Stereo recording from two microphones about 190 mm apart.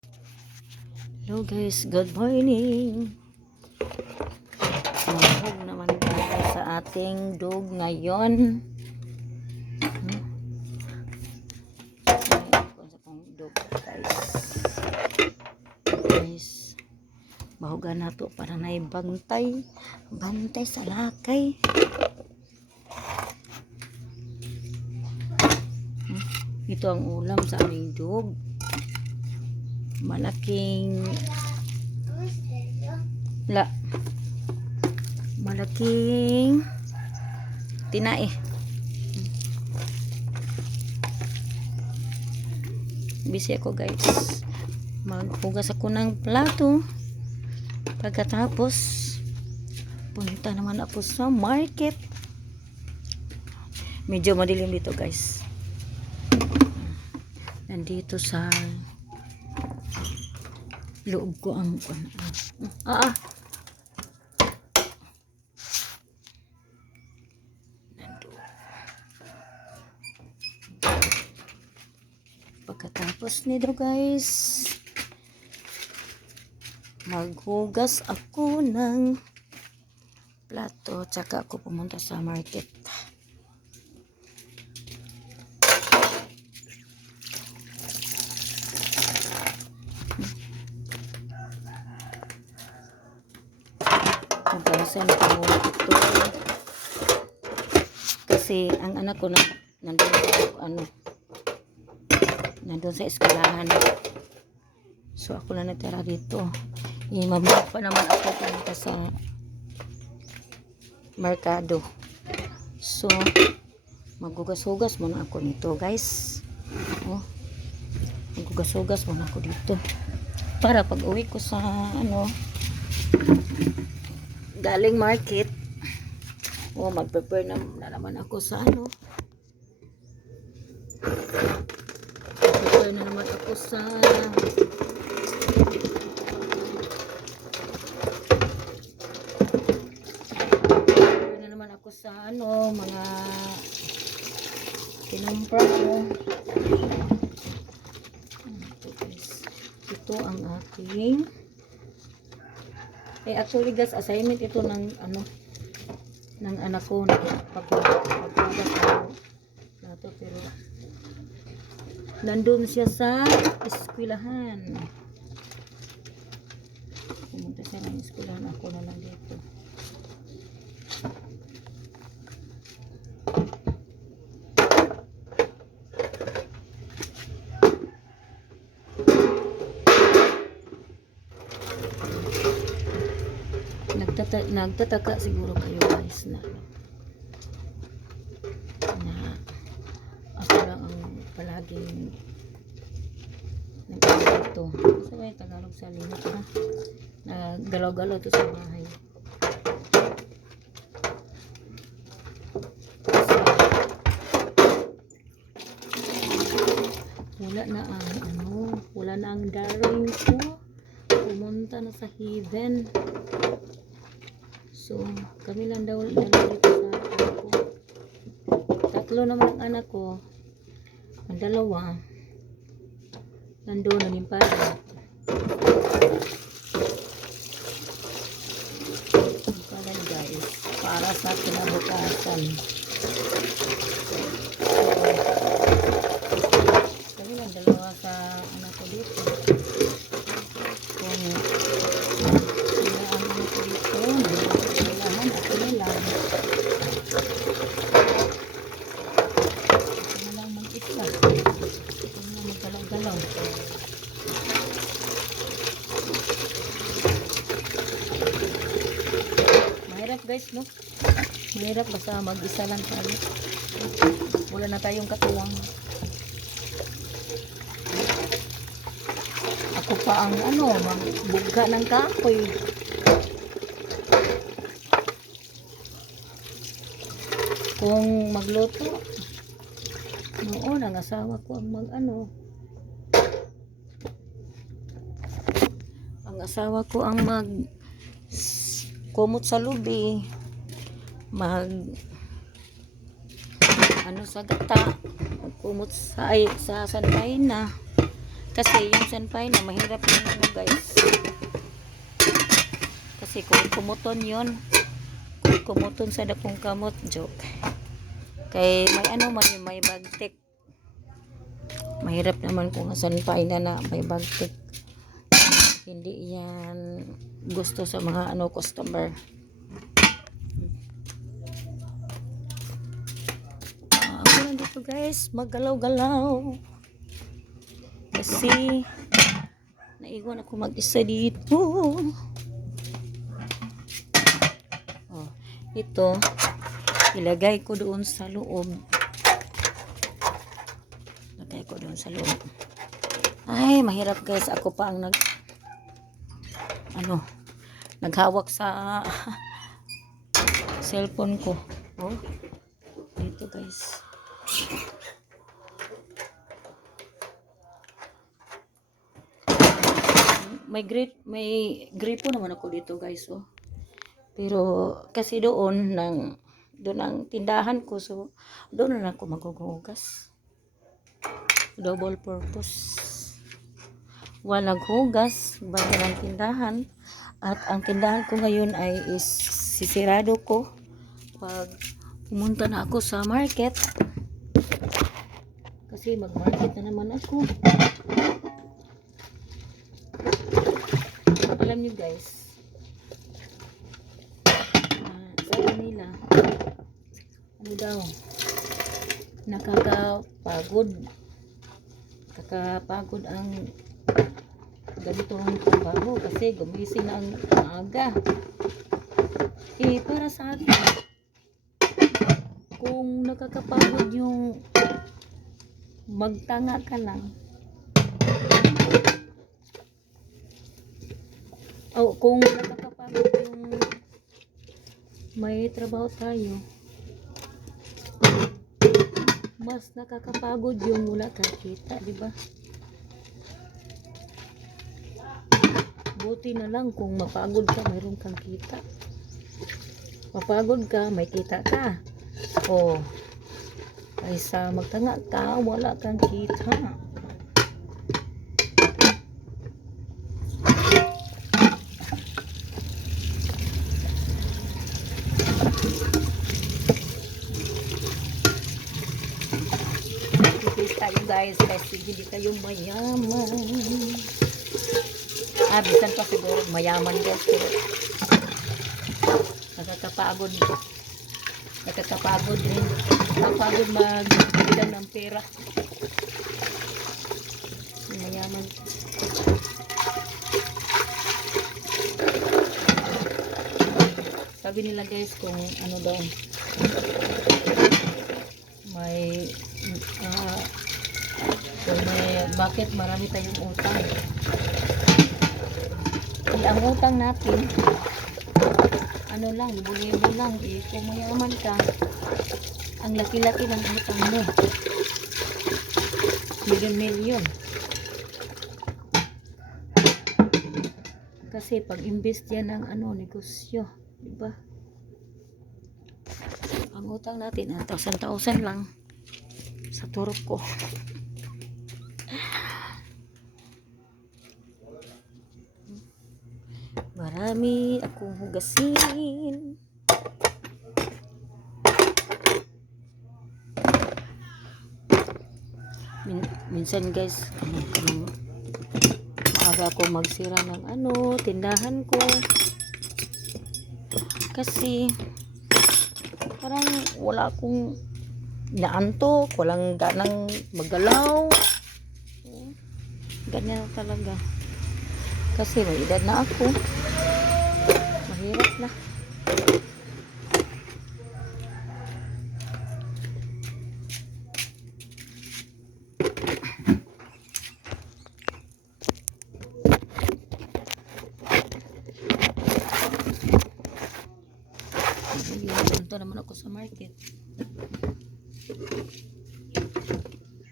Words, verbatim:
Hello guys, good morning. Mahog naman tayo sa ating dog ngayon. Hmm? Dog guys. Guys, mahogan na to para na ibantay. Bantay sa lakay. Hmm? Ito ang ulam sa aming dog. Malaking la malaking tinae. Busy ako guys, maghugas ako ng plato. Pagkatapos punta naman ako sa market. Medyo madilim dito guys, nandito sa loob ko ang ah, ah. Pagkatapos nito guys, maghugas ako ng plato, tsaka ako pumunta sa market. Magkarasan ko muna ito kasi ang anak ko na nandun sa ano nandun sa eskwelahan, so ako lang natira dito. Eh, mabalik pa naman ako punta sa merkado, so maghugas-hugas muna ako nito guys. Oh, maghugas-hugas muna ako dito para pag uwi ko sa ano galing market, oh, mag-prepare na, na naman ako sa ano mag-prepare na naman ako sa prepare na naman ako sa ano mga tinumpra ko. Ito guys, ito ang ating eh actually guys, assignment ito ng ano ng anak ko na paghugas ako na to, pero nandun siya sa eskwelahan. Pumunta siya ng eskwelahan, ako na lang dito. Nagtata nagtataka siguro kayo guys na na ako lang ang palaging nagkakato. Sa may Tagalog sa limit na nagalaw-galaw to sa bahay. Wala na ang ano, wala na ang darling ko. Pumunta na sa heaven. So, kami lang daw dalawa dito sa anak ko. Tatlo naman ang anak ko. Ang dalawa nandoon, nanimpala. Nanimpala guys, para sa kinabukasan. So, kami lang dalawa sa anak ko dito. Kung sila ang anak ko dito, ako na lang ako na lang mag-isa, ako na lang maggalaw-galaw. Mahirap guys, no? Mahirap basta mag-isa lang tayo, wala na tayong katuwang. Ako pa ang ano, magbuga ng kapoy. Kung magluto, noon ang asawa ko ang mag ano, ang asawa ko ang mag kumot sa lubi, mag ano sa gata, kumot sa, ay, sa sanpay na. Kasi yung sanpay na mahirap yun ano guys. Kasi kung kumuton yun, kung kumuton sa dakong kamot, joke. Kay may ano man yung may bagtik. Mahirap naman kung sanpay na na may bagtik. Hindi yan gusto sa mga ano customer. Uh, ako lang dito guys, maggalaw-galaw. Kasi naiwan ako mag-isa dito. Oh, ito ilagay ko doon sa loob. Ilagay ko doon sa loob. Ay, mahirap guys. Ako pa ang nag ano, naghawak sa cellphone ko. Oh, dito guys. May grip, may gripo naman ako dito guys. Oh. Pero kasi doon nang doon ang tindahan ko, so doon na ako maghuhugas. Double purpose. Walang hugas, banda ng tindahan. At ang tindahan ko ngayon ay is sisirado ko pag pumunta na ako sa market. Kasi mag-market na naman ako. Alam niyo guys, uh, sabi nila, ano daw, nakakapagod. Kakapagod ang ganitong trabaho kasi gumising na ang maaga. Eh, para sa akin, kung nakakapagod yung magtanga ka lang, o oh, kung nakakapagod yung may trabaho tayo, mas nakakapagod yung wala kang kita, di ba? Buti na lang kung mapagod ka, mayroon kang kita. Mapagod ka, may kita ka. O, kaysa magtanga ka, wala kang kita. Tayo guys, kasi hindi tayo mayaman. Ah, bisan pa siguro mayaman guys, pero nakakapagod nakakapagod rin nakakapagod mag-bigyan ng pera. Mayaman. Sabi nila guys, kung ano daw may uh, kung may bakit marami tayong utang. Eh, ang utang natin ano lang, libo-libo lang. Eh, kung mayaman ka, ang laki-laki ng utang mo, milyon-milyon. Kasi pag-invest yan ng ano, negosyo, diba? Ang utang natin, one thousand lang sa turok ko. Marami akong hugasin. Min minsan guys, um, maaga ako magsira ng ano, tindahan ko. Kasi parang wala akong naantok, walang ganang magalaw. Ganyan talaga. Kasi may edad na ako. Mahirap na. Punta naman ako sa market.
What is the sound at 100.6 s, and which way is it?
Speech, 20° left (ahead or behind).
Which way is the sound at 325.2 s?
20° left (ahead or behind).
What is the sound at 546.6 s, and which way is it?
Speech, 5° left (ahead or behind).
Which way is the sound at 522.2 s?
5° left (ahead or behind).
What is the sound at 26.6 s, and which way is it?
Speech, 5° left (ahead or behind).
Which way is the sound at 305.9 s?
10° left (ahead or behind).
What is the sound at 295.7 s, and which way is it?
A woman's voice, 15° left (ahead or behind).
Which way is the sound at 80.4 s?
10° left (ahead or behind).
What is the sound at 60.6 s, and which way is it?
Speech, 15° left (ahead or behind).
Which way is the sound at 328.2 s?
10° left (ahead or behind).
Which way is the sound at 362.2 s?
20° left (ahead or behind).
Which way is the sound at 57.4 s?
10° left (ahead or behind).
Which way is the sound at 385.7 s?
35° left (ahead or behind).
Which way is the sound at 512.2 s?
40° left (ahead or behind).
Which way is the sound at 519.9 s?
10° left (ahead or behind).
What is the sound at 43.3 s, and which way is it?
Speech, centre (ahead or behind).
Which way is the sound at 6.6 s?
10° left (ahead or behind).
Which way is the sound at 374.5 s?
10° left (ahead or behind).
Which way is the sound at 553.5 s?
10° left (ahead or behind).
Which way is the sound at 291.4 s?
5° left (ahead or behind).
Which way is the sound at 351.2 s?
30° left (ahead or behind).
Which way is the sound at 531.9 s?
35° right (ahead or behind).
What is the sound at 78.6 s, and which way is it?
Speech, 10° left (ahead or behind).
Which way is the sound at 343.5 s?
10° left (ahead or behind).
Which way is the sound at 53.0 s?
10° left (ahead or behind).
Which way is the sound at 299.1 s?
5° left (ahead or behind).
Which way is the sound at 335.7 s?
20° left (ahead or behind).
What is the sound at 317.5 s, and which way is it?
Speech, 10° left (ahead or behind).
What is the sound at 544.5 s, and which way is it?
Speech, centre (ahead or behind).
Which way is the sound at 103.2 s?
45° right (ahead or behind).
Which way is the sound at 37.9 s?
Centre (ahead or behind).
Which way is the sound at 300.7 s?
55° right (ahead or behind).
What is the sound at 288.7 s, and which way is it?
Speech, 15° left (ahead or behind).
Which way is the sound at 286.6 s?
20° right (ahead or behind).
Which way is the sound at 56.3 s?
30° right (ahead or behind).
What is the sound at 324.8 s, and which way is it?
Speech, 10° left (ahead or behind).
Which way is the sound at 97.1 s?
25° right (ahead or behind).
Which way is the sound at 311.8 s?
5° left (ahead or behind).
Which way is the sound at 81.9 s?
30° left (ahead or behind).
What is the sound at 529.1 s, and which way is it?
Speech, 5° left (ahead or behind).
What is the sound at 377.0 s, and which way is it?
Speech, 20° left (ahead or behind).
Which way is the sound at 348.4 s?
5° right (ahead or behind).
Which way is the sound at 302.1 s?
45° right (ahead or behind).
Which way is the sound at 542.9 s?
45° right (ahead or behind).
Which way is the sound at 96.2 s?
20° right (ahead or behind).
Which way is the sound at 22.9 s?
5° right (ahead or behind).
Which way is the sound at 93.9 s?
15° right (ahead or behind).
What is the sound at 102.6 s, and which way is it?
Speech, 15° left (ahead or behind).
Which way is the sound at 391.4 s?
35° left (ahead or behind).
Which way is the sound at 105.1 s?
15° left (ahead or behind).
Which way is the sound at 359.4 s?
15° left (ahead or behind).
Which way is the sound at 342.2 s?
35° right (ahead or behind).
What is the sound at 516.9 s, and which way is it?
Speech, 20° left (ahead or behind).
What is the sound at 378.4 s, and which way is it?
A woman's voice, 35° left (ahead or behind).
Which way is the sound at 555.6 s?
20° left (ahead or behind).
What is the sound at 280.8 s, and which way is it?
Speech, 40° left (ahead or behind).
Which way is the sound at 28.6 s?
45° right (ahead or behind).